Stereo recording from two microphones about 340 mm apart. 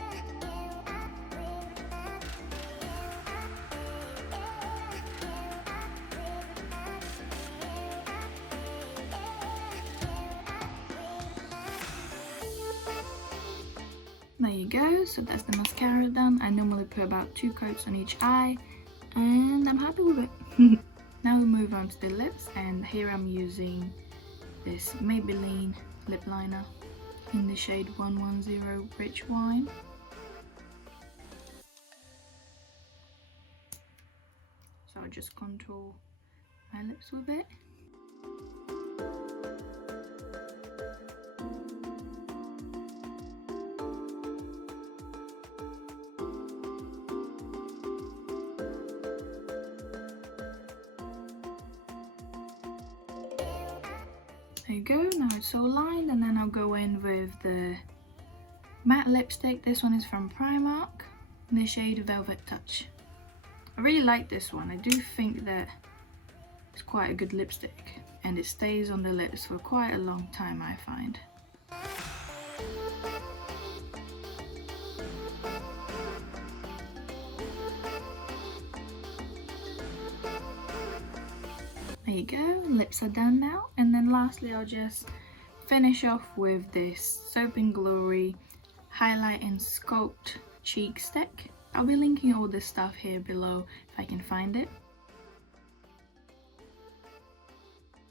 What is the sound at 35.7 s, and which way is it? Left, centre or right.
Speech, right.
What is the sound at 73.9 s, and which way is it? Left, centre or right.
Music, centre.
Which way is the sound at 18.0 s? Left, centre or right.
Right.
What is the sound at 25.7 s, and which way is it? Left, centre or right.
Speech, right.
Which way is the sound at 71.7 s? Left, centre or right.
Centre.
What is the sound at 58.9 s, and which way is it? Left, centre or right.
Speech, right.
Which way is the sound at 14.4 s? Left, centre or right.
Right.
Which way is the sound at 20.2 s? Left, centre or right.
Right.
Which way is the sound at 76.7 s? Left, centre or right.
Centre.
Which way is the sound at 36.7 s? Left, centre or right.
Right.